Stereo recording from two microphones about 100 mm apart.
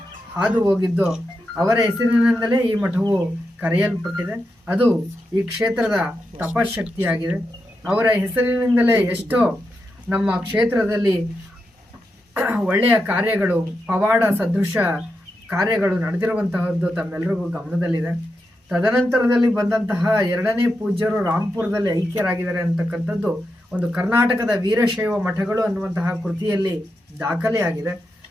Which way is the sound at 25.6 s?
25° right (ahead or behind).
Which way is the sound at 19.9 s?
20° right (ahead or behind).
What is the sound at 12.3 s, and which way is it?
Speech, 20° right (ahead or behind).